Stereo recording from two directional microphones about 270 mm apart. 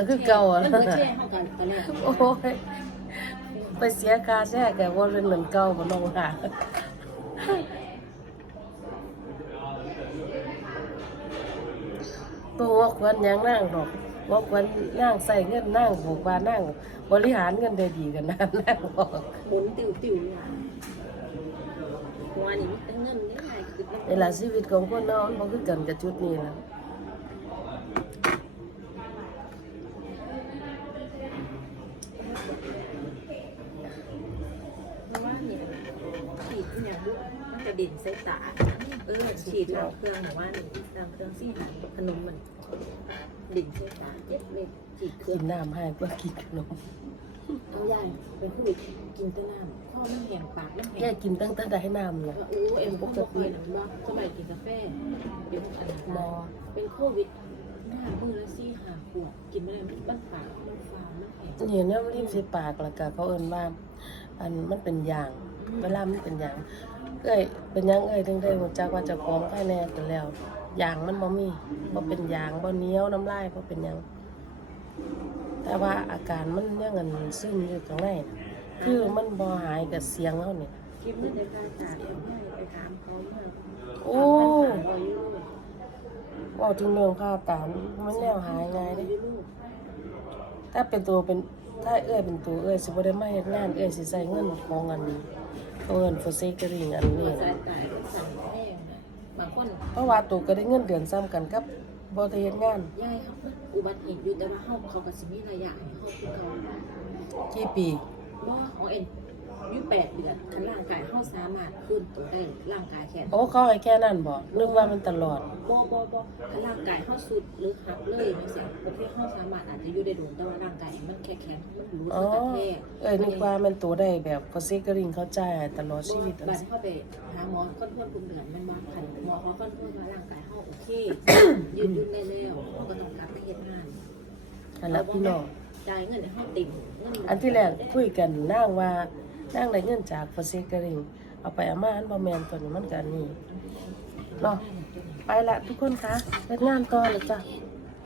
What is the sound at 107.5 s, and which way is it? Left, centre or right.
A woman's voice, centre.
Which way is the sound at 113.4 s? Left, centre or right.
Centre.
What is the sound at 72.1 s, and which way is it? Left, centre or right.
A woman's voice, centre.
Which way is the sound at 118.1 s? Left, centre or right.
Right.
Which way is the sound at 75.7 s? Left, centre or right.
Centre.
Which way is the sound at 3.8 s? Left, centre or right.
Centre.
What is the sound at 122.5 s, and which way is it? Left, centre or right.
A man's voice, right.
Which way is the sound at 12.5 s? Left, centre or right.
Centre.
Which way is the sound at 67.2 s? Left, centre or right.
Centre.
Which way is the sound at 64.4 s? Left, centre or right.
Centre.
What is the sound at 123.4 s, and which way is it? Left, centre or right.
A woman's voice, centre.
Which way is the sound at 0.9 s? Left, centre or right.
Right.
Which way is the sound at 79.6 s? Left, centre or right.
Centre.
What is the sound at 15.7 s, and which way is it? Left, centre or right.
A woman's voice, centre.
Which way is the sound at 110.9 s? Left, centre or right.
Right.